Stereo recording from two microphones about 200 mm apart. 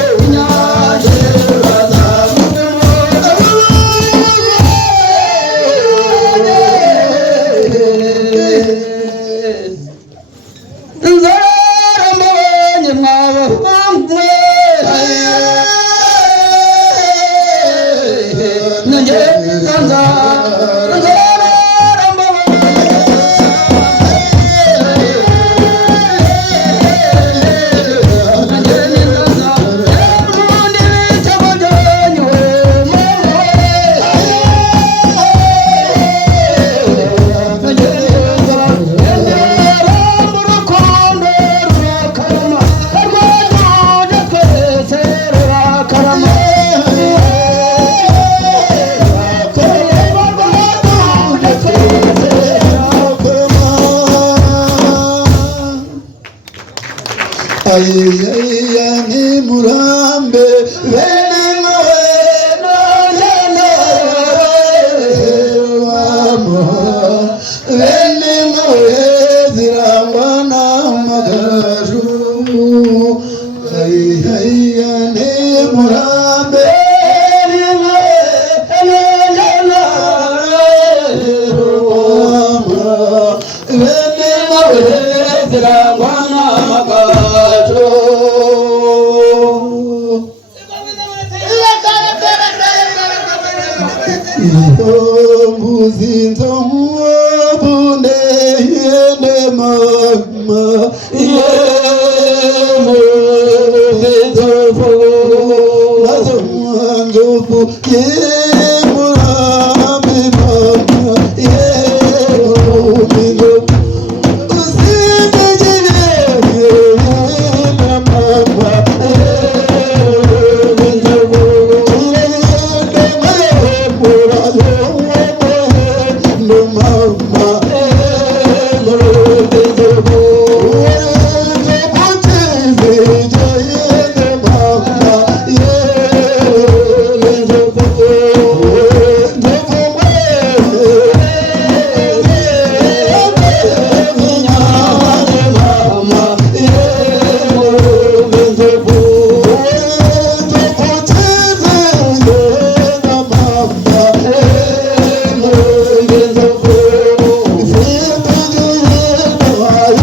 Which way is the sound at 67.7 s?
45° right (ahead or behind).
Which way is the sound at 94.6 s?
35° right (ahead or behind).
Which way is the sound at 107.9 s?
35° right (ahead or behind).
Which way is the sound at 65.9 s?
45° right (ahead or behind).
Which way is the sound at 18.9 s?
55° right (ahead or behind).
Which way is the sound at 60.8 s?
40° right (ahead or behind).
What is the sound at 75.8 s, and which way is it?
Yodeling, 40° right (ahead or behind).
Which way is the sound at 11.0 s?
55° right (ahead or behind).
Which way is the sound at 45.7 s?
40° right (ahead or behind).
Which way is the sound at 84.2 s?
25° right (ahead or behind).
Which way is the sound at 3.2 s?
45° right (ahead or behind).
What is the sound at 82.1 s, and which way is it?
Chant, 25° right (ahead or behind).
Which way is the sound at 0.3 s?
60° right (ahead or behind).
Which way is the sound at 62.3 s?
40° right (ahead or behind).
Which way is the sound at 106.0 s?
35° right (ahead or behind).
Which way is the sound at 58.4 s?
40° right (ahead or behind).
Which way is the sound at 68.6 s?
45° right (ahead or behind).